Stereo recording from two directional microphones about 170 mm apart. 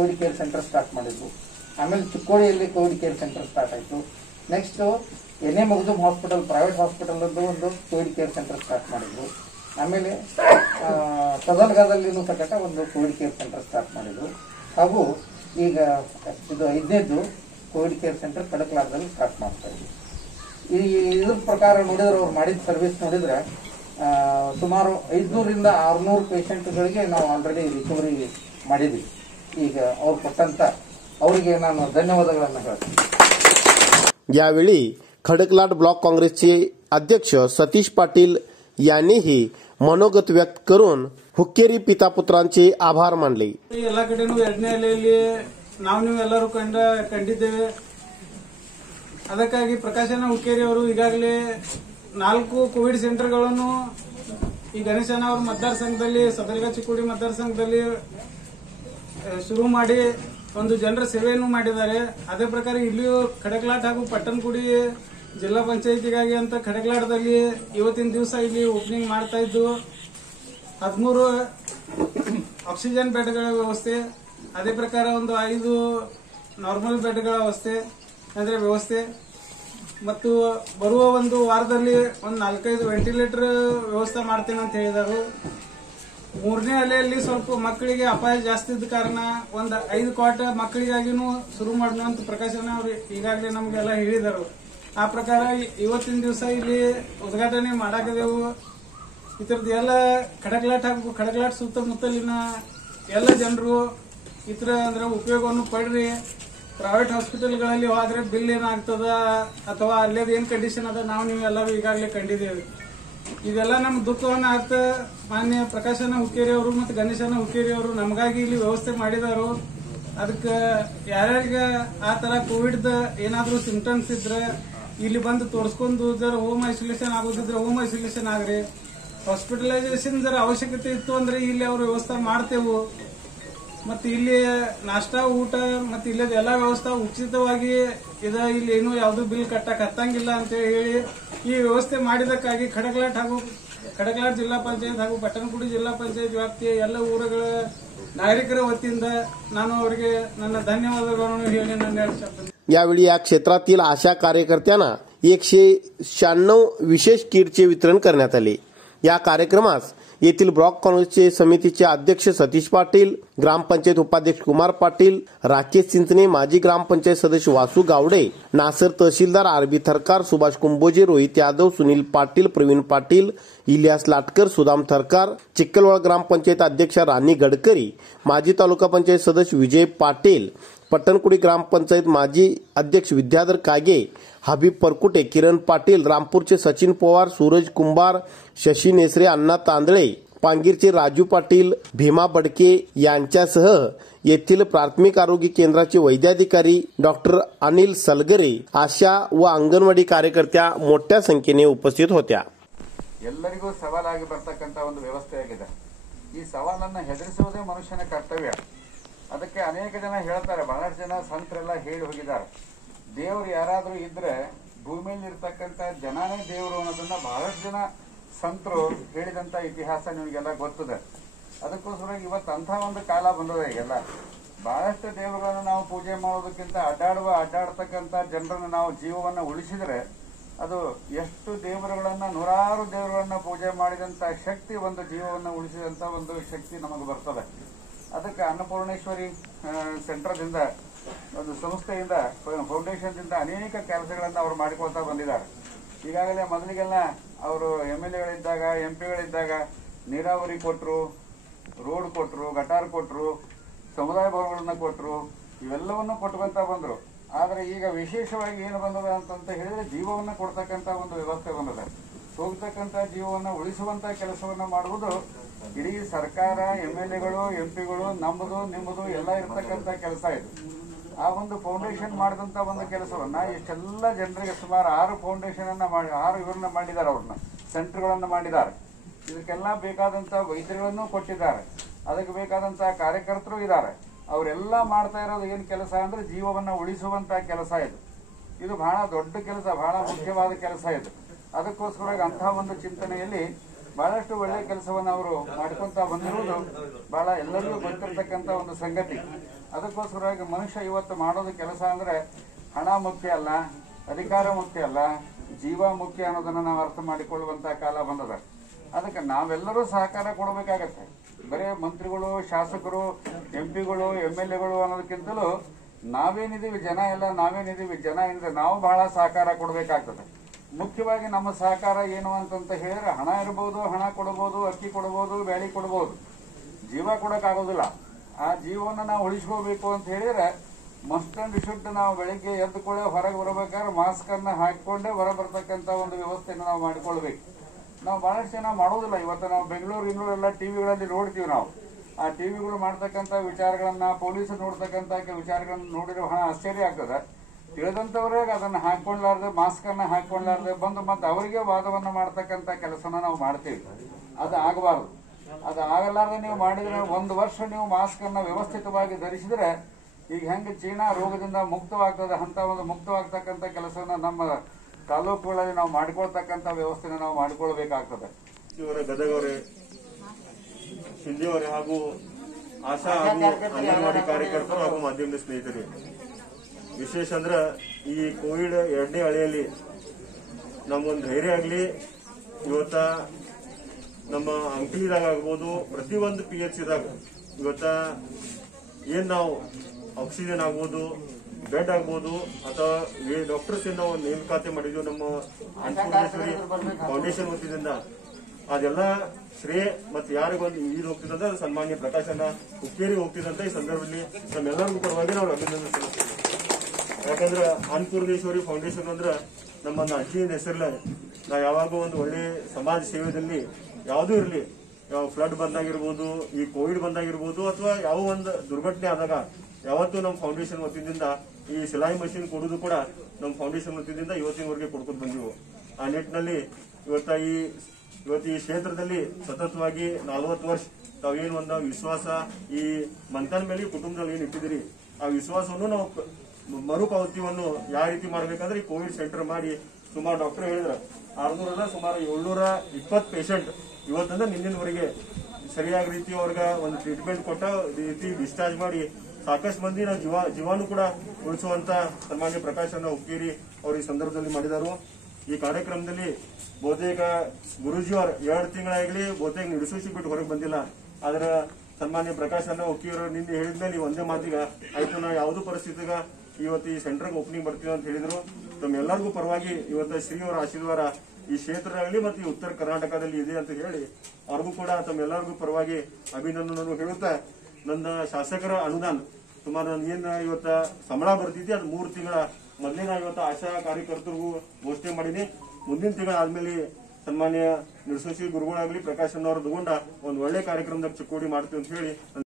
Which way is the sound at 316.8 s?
20° left (ahead or behind).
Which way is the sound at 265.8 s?
15° left (ahead or behind).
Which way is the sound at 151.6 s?
25° left (ahead or behind).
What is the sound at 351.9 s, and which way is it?
Speech, 15° left (ahead or behind).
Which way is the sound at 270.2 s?
15° left (ahead or behind).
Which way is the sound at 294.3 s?
15° left (ahead or behind).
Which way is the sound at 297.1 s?
15° left (ahead or behind).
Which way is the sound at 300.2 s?
15° left (ahead or behind).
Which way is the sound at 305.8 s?
15° left (ahead or behind).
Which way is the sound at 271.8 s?
15° left (ahead or behind).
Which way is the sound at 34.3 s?
25° right (ahead or behind).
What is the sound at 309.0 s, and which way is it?
Speech, 10° left (ahead or behind).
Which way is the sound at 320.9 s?
15° left (ahead or behind).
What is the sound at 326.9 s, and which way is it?
Speech, 15° left (ahead or behind).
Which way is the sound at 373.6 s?
80° left.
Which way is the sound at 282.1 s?
20° left (ahead or behind).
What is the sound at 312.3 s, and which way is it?
Speech, 15° left (ahead or behind).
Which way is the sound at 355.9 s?
15° left (ahead or behind).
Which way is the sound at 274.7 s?
15° left (ahead or behind).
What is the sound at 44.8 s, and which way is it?
A man's voice, centre (ahead or behind).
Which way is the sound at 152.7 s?
25° right (ahead or behind).